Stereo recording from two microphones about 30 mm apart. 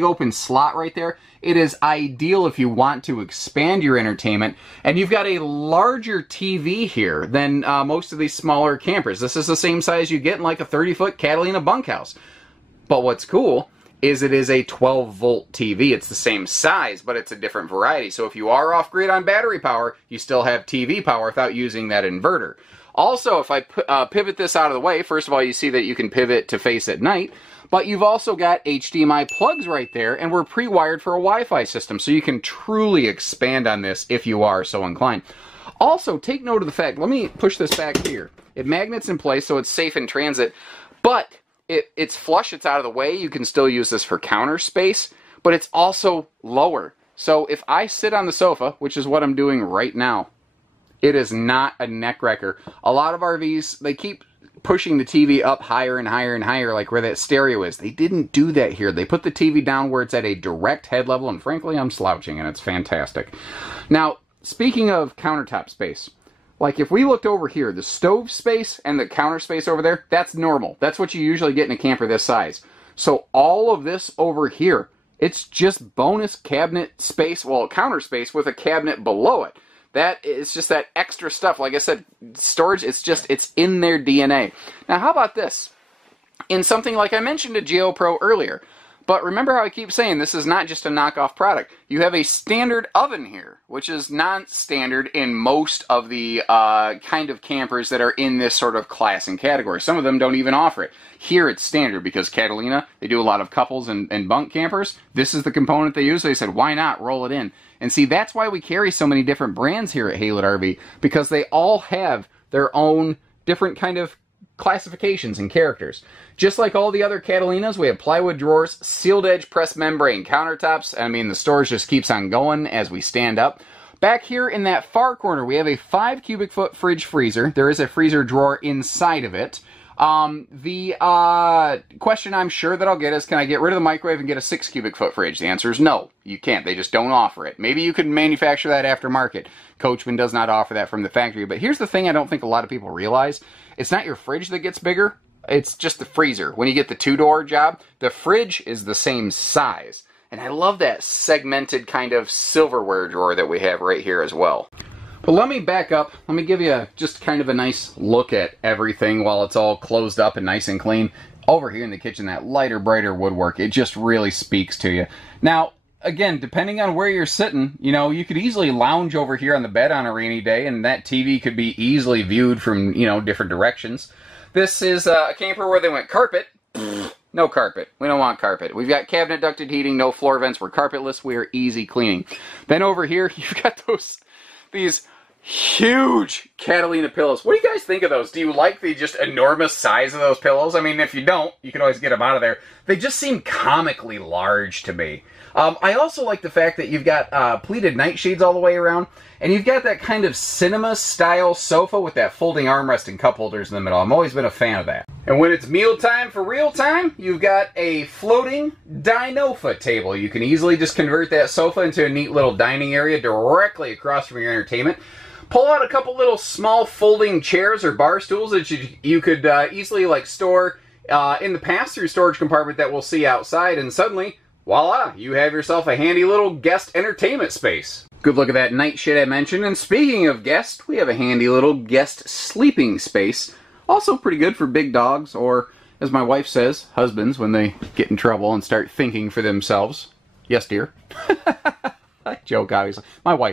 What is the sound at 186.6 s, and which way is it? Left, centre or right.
Speech, centre.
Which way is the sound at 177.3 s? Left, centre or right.
Right.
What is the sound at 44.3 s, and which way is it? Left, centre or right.
Speech, right.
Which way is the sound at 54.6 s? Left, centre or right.
Right.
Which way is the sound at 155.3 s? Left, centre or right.
Right.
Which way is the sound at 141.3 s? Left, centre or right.
Right.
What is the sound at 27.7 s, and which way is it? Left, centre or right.
Speech, right.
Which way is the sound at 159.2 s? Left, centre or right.
Right.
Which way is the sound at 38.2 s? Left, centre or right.
Right.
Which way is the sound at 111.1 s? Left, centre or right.
Right.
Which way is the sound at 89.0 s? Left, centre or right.
Right.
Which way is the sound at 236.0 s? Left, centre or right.
Centre.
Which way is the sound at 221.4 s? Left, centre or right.
Centre.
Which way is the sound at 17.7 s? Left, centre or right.
Right.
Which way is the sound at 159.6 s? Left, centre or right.
Centre.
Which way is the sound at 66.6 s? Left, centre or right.
Right.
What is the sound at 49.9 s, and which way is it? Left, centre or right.
Speech, right.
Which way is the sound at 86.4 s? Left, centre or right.
Right.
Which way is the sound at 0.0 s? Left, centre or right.
Centre.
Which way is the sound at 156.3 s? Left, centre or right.
Right.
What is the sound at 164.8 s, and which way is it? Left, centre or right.
Speech, centre.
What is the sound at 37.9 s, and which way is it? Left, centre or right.
Speech, centre.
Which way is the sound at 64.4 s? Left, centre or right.
Right.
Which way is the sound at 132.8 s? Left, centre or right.
Right.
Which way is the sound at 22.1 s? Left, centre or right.
Right.